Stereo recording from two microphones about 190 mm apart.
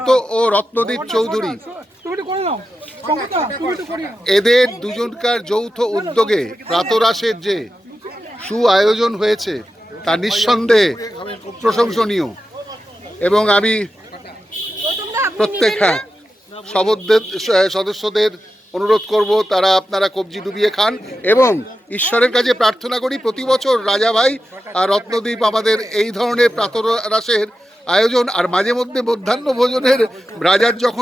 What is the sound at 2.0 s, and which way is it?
Speech, 20° right (ahead or behind).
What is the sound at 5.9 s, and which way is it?
Speech, 20° right (ahead or behind).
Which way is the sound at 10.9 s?
20° left (ahead or behind).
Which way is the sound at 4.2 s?
Centre (ahead or behind).